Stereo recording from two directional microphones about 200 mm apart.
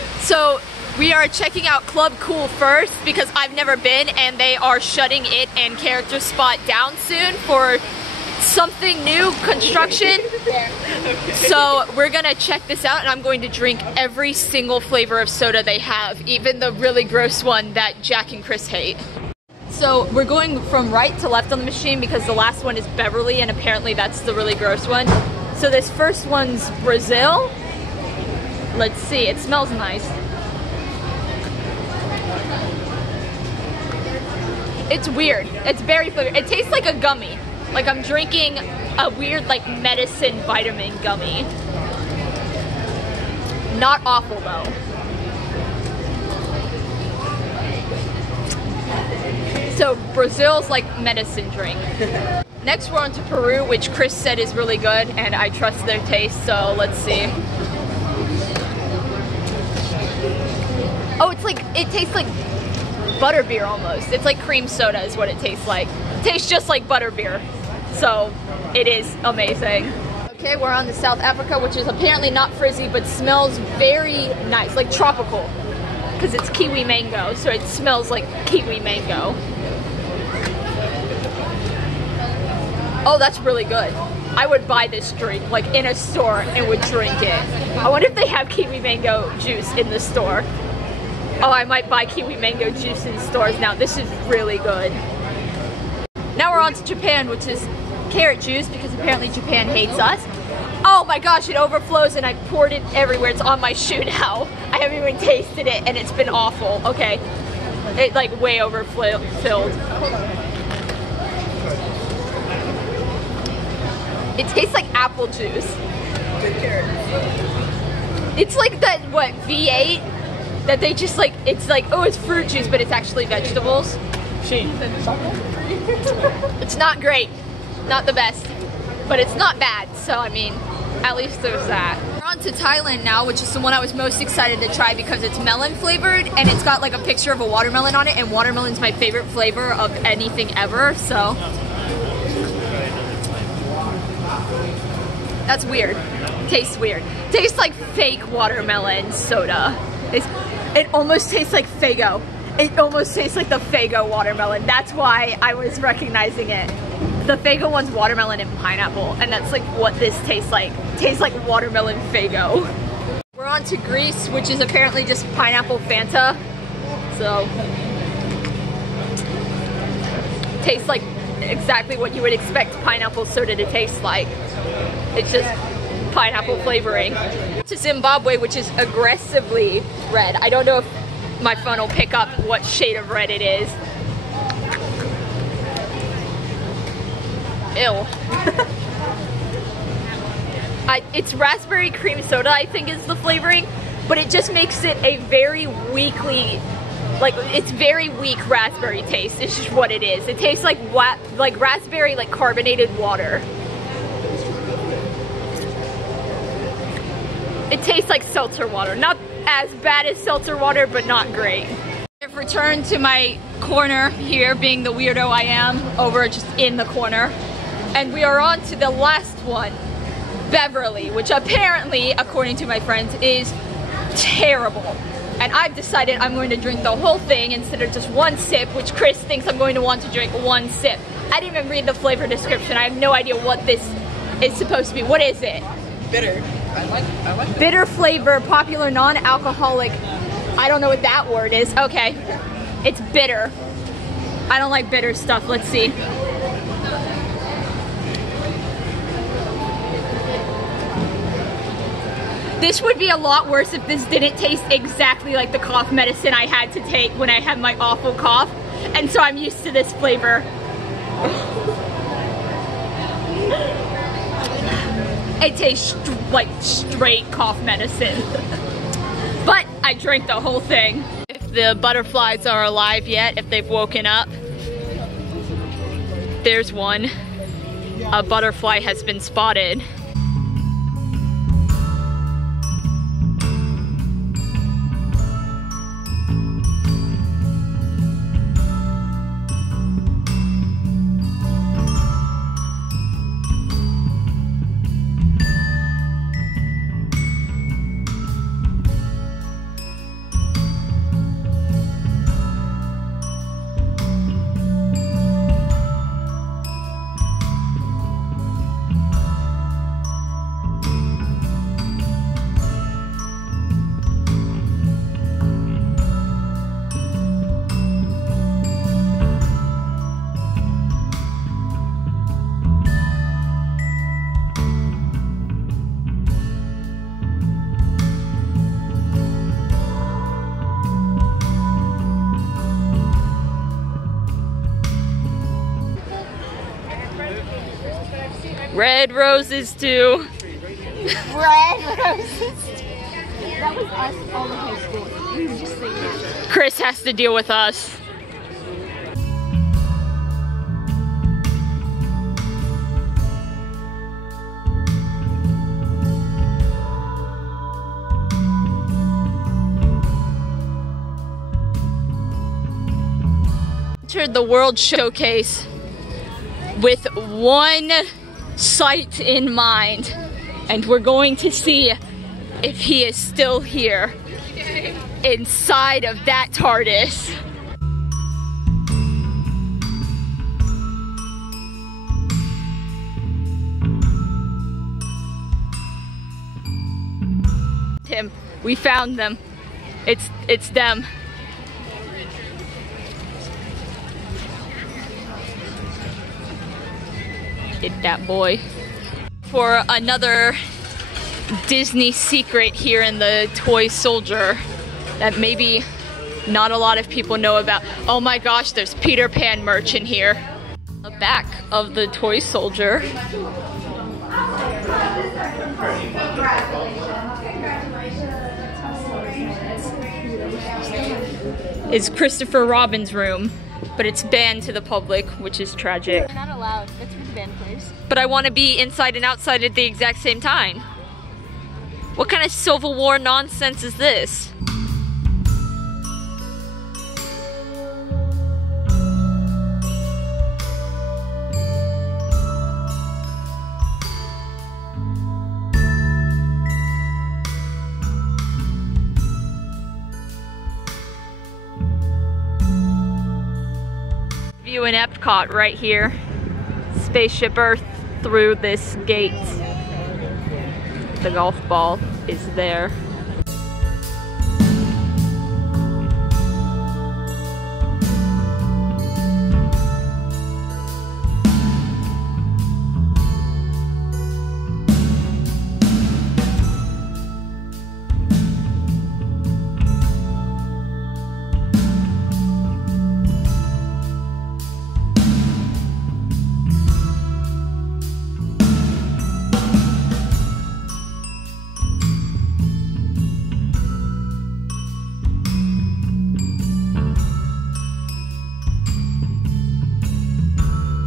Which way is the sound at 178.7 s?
10° right (ahead or behind).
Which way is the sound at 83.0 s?
5° left (ahead or behind).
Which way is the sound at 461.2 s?
5° right (ahead or behind).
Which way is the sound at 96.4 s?
5° left (ahead or behind).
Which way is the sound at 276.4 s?
Centre (ahead or behind).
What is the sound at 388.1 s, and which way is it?
Speech, 10° right (ahead or behind).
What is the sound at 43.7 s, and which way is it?
A woman's voice, 5° left (ahead or behind).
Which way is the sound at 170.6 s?
5° left (ahead or behind).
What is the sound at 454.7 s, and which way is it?
Speech, 5° right (ahead or behind).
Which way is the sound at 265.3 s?
5° left (ahead or behind).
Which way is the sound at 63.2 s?
5° left (ahead or behind).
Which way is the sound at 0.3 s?
5° right (ahead or behind).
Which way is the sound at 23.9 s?
Centre (ahead or behind).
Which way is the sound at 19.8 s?
25° left (ahead or behind).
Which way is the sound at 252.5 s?
Centre (ahead or behind).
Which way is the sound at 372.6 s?
5° right (ahead or behind).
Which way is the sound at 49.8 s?
5° left (ahead or behind).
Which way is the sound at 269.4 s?
5° left (ahead or behind).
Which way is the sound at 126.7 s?
Centre (ahead or behind).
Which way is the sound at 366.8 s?
Centre (ahead or behind).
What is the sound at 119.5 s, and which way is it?
A woman's voice, 5° left (ahead or behind).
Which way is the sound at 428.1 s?
5° left (ahead or behind).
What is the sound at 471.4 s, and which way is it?
Music, centre (ahead or behind).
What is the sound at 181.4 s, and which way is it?
Speech, centre (ahead or behind).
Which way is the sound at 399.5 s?
Centre (ahead or behind).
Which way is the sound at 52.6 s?
Centre (ahead or behind).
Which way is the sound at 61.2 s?
5° left (ahead or behind).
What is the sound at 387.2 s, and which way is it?
Music, centre (ahead or behind).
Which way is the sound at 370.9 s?
30° right (ahead or behind).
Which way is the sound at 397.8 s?
10° left (ahead or behind).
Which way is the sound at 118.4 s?
5° left (ahead or behind).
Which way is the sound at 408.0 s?
5° left (ahead or behind).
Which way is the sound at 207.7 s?
5° left (ahead or behind).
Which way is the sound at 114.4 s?
5° left (ahead or behind).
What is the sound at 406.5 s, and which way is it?
A man's voice, 10° right (ahead or behind).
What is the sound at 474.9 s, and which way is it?
Music, centre (ahead or behind).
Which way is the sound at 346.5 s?
Centre (ahead or behind).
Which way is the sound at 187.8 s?
5° left (ahead or behind).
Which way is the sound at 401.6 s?
5° left (ahead or behind).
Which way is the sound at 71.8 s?
20° left (ahead or behind).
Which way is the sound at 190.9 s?
5° left (ahead or behind).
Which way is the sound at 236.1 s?
45° right (ahead or behind).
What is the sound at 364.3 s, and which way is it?
A woman's voice, 5° left (ahead or behind).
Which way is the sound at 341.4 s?
15° right (ahead or behind).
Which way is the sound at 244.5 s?
5° left (ahead or behind).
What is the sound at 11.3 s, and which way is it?
Speech, 5° right (ahead or behind).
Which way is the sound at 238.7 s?
10° left (ahead or behind).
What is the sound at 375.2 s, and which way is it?
Speech, 5° left (ahead or behind).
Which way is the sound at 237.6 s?
10° left (ahead or behind).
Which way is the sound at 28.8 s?
5° left (ahead or behind).